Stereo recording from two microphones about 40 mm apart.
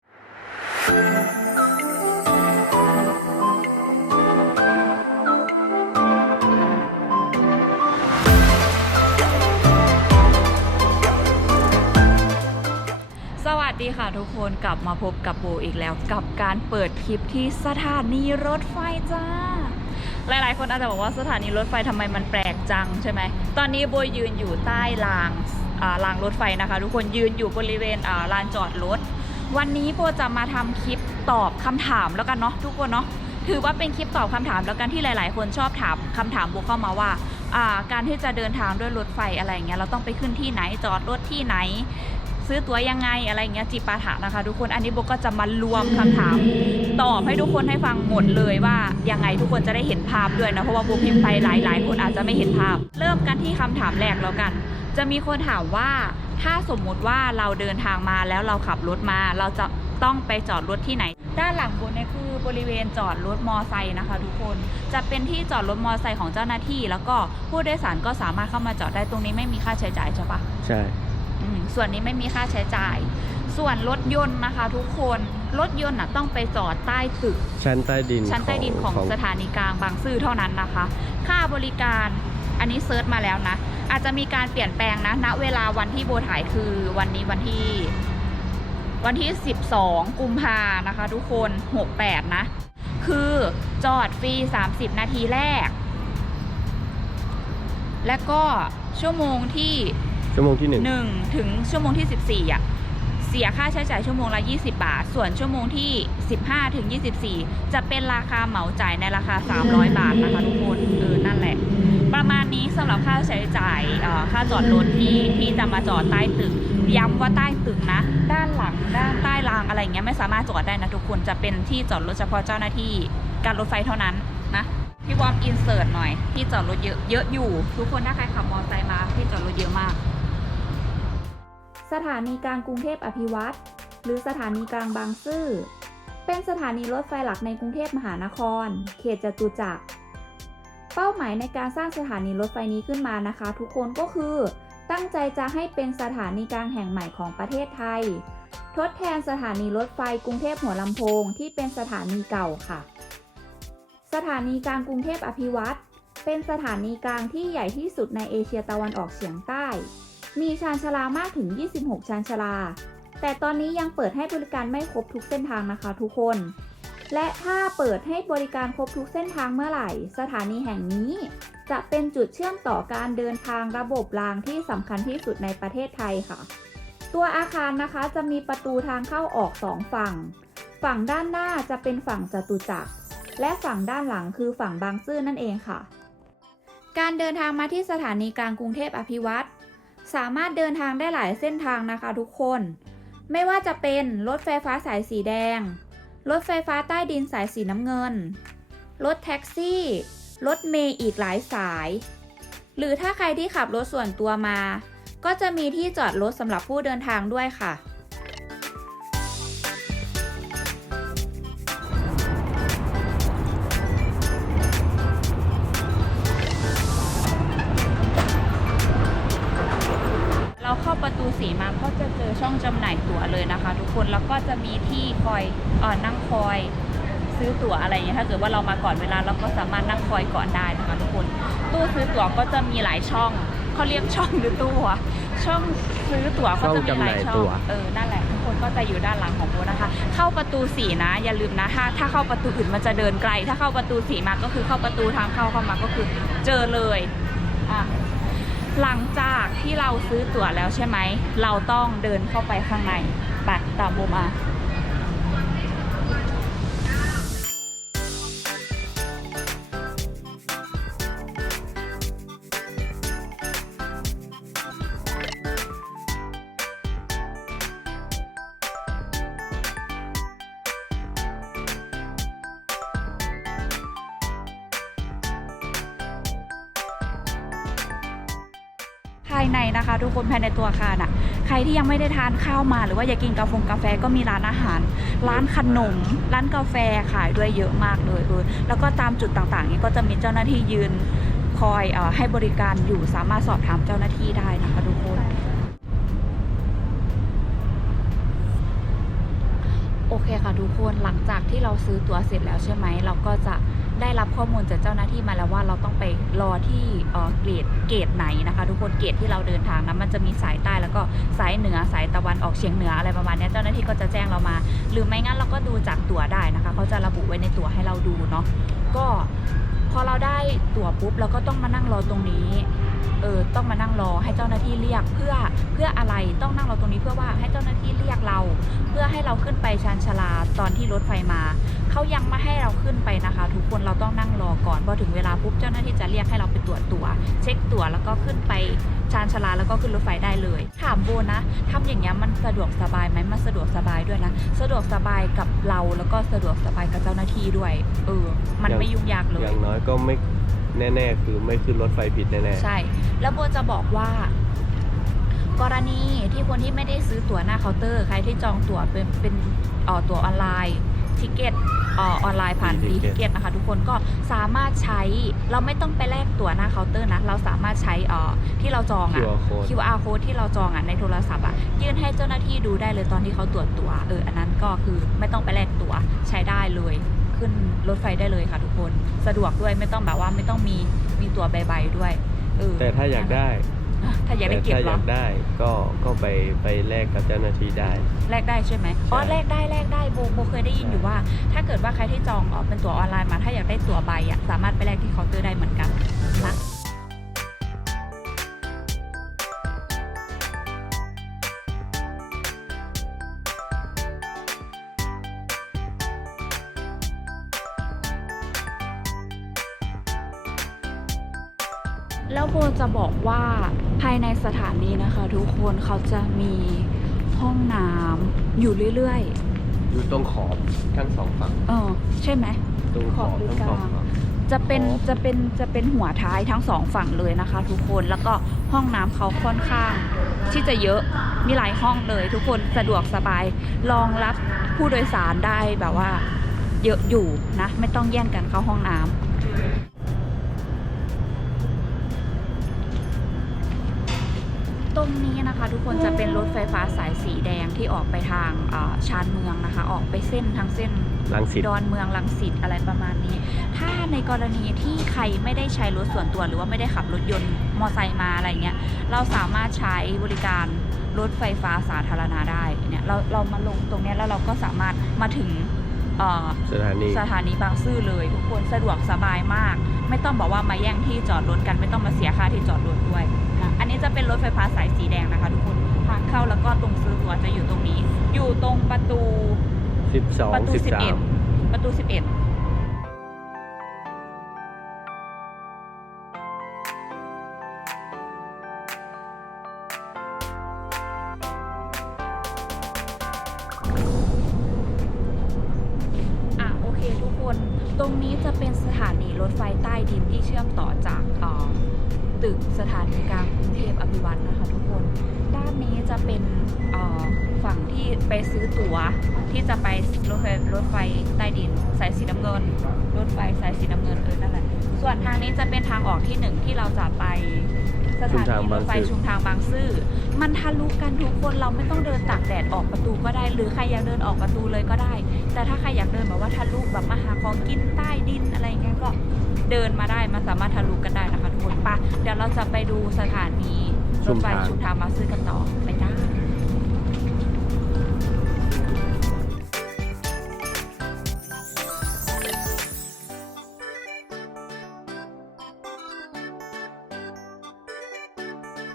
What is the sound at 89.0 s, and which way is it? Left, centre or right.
Speech, centre.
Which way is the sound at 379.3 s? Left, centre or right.
Centre.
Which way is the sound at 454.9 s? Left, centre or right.
Centre.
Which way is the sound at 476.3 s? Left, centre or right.
Centre.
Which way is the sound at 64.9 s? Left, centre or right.
Centre.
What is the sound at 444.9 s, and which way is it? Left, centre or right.
Speech, centre.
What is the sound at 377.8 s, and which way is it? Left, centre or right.
Speech, centre.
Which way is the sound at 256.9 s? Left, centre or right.
Centre.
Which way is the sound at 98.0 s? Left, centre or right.
Centre.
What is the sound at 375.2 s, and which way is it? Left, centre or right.
Speech, centre.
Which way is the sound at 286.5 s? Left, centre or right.
Centre.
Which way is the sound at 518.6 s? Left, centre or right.
Centre.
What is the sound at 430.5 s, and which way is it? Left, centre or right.
Speech, centre.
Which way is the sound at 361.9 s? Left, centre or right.
Centre.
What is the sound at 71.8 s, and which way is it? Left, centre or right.
Speech, centre.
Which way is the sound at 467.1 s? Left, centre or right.
Centre.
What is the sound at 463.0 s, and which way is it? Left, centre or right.
Speech, centre.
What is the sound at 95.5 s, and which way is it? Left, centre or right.
Vehicle, centre.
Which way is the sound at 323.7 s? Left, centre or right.
Centre.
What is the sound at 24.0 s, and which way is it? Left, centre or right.
Speech, centre.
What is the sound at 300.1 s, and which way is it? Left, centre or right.
Speech, centre.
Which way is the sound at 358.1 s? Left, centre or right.
Centre.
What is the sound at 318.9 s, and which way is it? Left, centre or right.
Speech, centre.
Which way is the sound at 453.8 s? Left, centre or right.
Centre.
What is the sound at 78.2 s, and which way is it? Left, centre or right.
Speech, centre.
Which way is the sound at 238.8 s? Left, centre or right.
Centre.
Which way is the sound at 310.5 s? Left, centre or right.
Centre.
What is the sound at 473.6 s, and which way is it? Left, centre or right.
Speech, centre.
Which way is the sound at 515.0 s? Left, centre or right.
Centre.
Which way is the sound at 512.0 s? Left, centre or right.
Centre.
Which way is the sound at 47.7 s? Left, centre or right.
Centre.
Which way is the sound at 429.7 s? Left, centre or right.
Centre.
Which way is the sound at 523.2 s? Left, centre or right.
Centre.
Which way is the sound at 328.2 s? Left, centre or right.
Centre.